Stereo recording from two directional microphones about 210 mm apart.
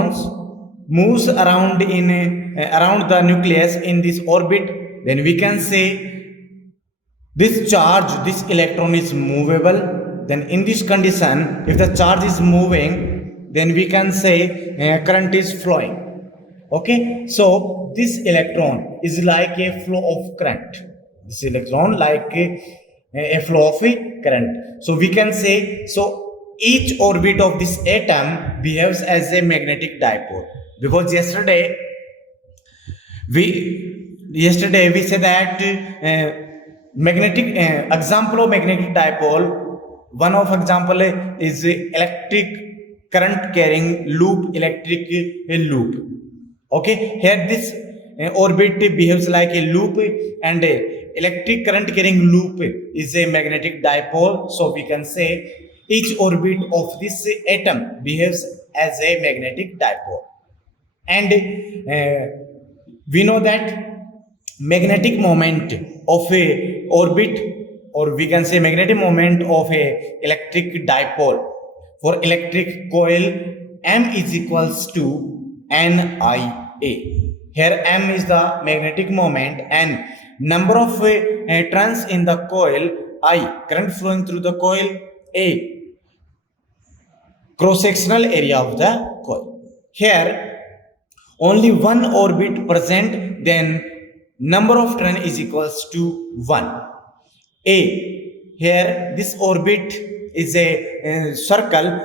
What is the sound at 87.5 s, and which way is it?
A man's voice, 30° left (ahead or behind).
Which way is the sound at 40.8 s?
30° left (ahead or behind).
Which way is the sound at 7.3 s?
35° left (ahead or behind).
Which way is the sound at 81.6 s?
30° left (ahead or behind).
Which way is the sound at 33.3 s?
30° left (ahead or behind).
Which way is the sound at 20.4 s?
35° left (ahead or behind).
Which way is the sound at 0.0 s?
35° left (ahead or behind).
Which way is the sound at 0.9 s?
35° left (ahead or behind).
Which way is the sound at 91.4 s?
35° left (ahead or behind).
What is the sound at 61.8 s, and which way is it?
A man's voice, 35° left (ahead or behind).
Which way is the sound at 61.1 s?
35° left (ahead or behind).